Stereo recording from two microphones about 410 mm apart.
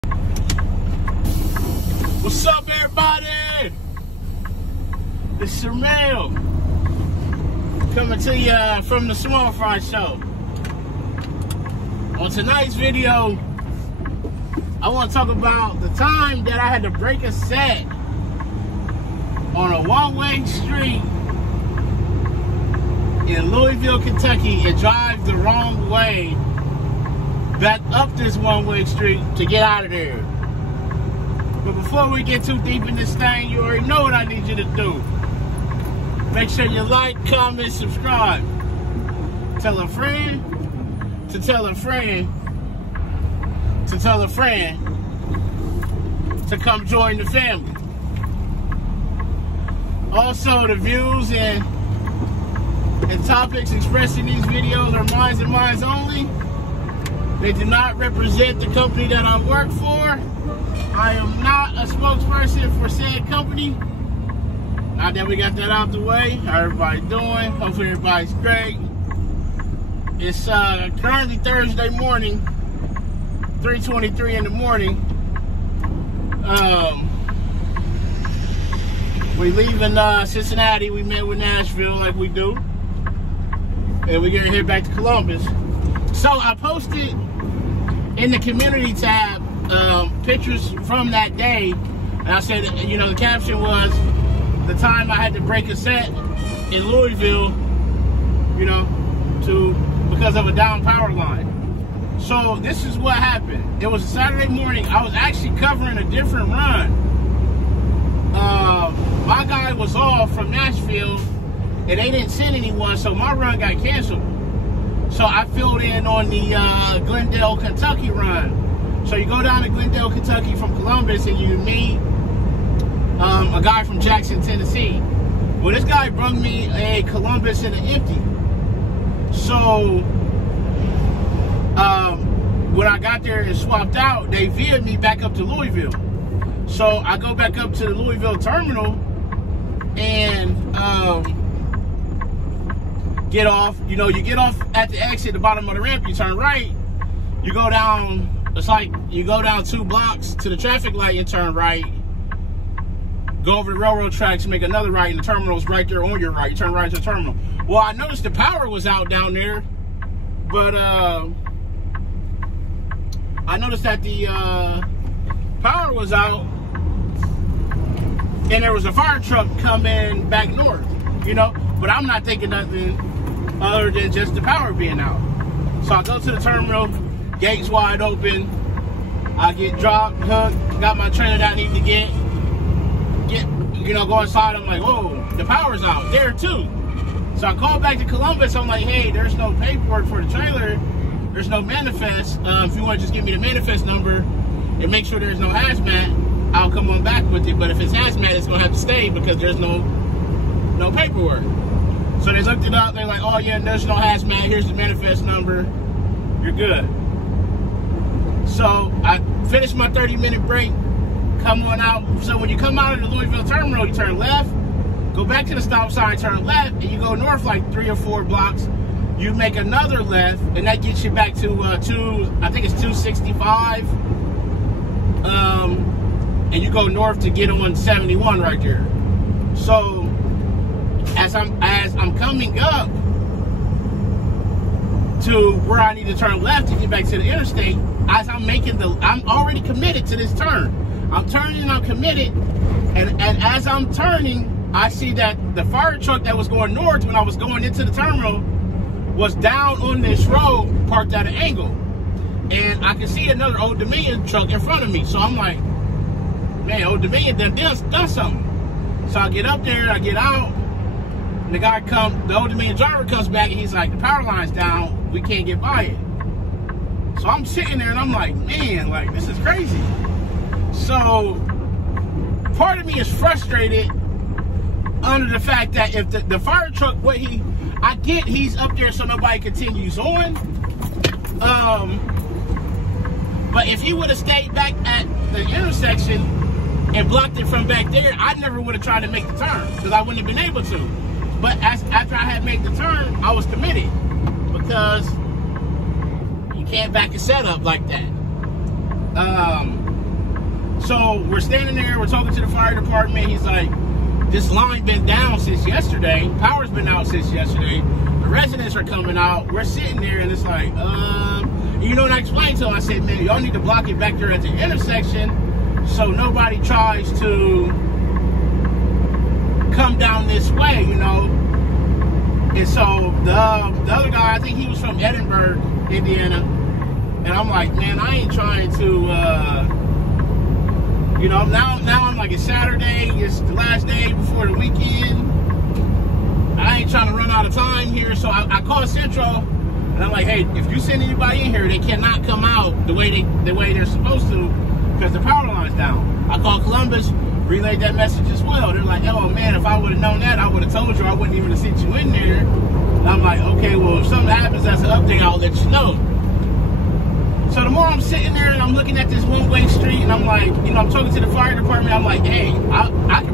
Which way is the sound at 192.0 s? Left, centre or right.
Centre.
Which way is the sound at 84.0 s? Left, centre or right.
Centre.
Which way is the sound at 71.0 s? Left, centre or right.
Centre.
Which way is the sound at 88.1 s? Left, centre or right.
Centre.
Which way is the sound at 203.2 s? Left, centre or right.
Centre.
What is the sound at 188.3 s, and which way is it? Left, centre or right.
Speech, centre.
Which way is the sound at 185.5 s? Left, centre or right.
Centre.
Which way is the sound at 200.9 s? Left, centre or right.
Centre.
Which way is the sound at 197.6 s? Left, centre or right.
Centre.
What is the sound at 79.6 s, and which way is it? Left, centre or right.
Speech, centre.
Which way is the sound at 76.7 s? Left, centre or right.
Centre.